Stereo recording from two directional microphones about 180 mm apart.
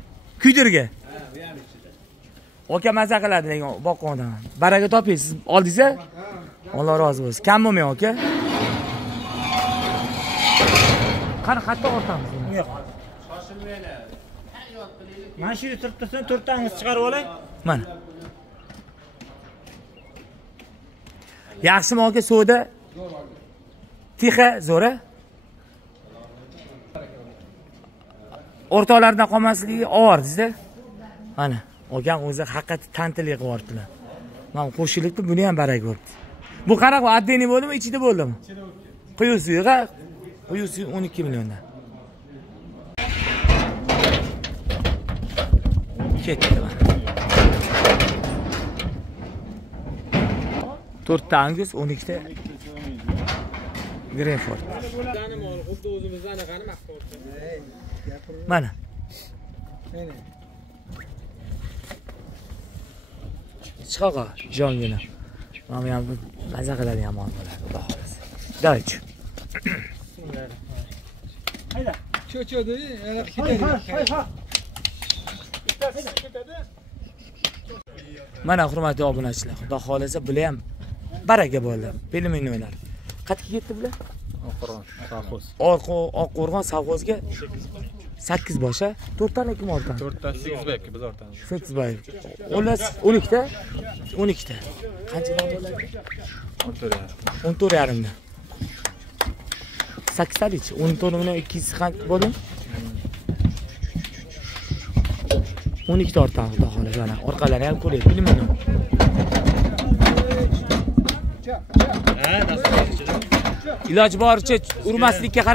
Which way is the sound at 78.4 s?
Centre (ahead or behind).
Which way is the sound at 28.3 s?
10° right (ahead or behind).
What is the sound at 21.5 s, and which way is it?
Speech, 10° right (ahead or behind).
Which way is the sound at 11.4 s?
5° right (ahead or behind).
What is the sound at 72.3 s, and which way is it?
Speech, 75° right (ahead or behind).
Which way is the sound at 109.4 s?
60° right (ahead or behind).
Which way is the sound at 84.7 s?
10° right (ahead or behind).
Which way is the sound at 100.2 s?
5° right (ahead or behind).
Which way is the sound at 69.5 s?
15° right (ahead or behind).